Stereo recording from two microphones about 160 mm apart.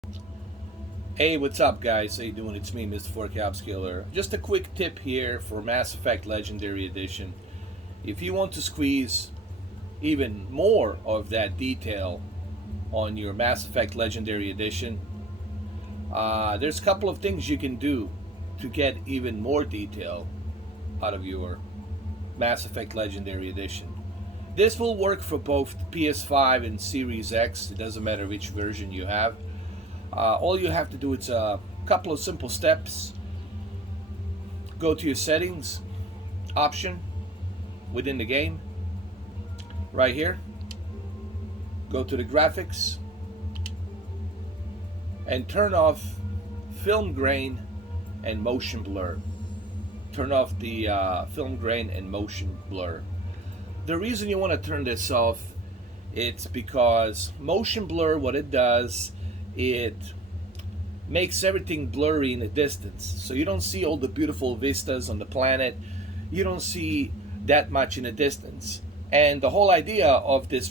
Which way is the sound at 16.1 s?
40° right (ahead or behind).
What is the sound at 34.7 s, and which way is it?
Speech, 40° right (ahead or behind).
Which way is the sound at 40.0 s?
45° right (ahead or behind).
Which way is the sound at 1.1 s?
45° right (ahead or behind).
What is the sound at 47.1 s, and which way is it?
Speech, 45° right (ahead or behind).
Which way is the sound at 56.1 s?
45° right (ahead or behind).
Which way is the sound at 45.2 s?
45° right (ahead or behind).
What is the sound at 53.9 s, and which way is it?
Speech, 45° right (ahead or behind).